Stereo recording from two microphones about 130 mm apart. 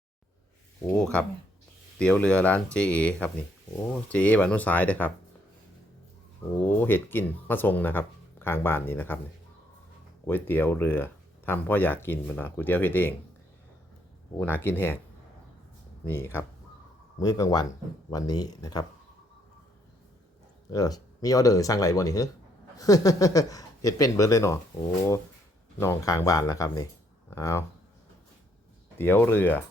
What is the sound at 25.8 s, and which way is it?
Speech, 20° left (ahead or behind).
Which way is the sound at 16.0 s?
20° left (ahead or behind).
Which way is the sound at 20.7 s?
30° left (ahead or behind).